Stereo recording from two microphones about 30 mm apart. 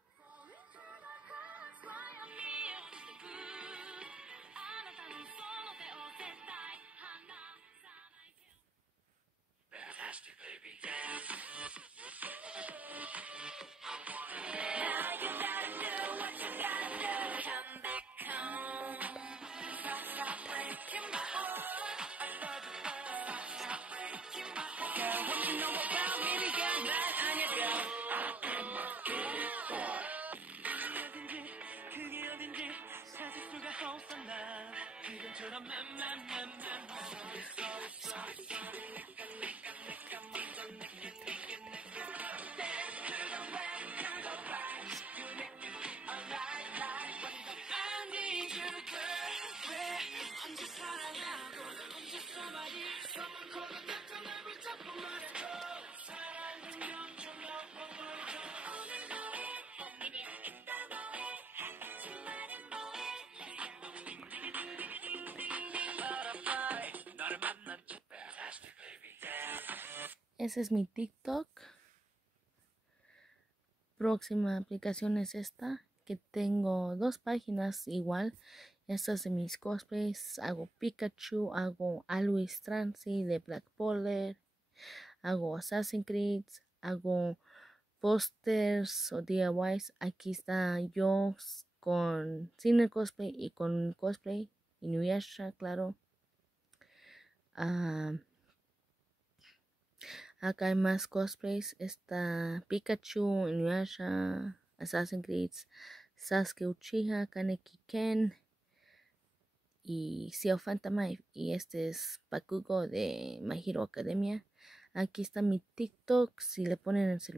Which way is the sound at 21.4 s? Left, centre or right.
Right.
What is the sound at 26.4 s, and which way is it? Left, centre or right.
Music, right.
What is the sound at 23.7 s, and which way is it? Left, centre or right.
Music, right.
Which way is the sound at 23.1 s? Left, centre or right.
Right.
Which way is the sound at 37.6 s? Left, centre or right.
Right.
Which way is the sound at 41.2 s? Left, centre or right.
Right.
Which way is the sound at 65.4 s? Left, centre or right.
Right.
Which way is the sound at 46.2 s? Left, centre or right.
Right.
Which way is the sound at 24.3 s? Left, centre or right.
Right.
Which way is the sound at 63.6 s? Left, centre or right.
Right.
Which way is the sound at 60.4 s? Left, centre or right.
Right.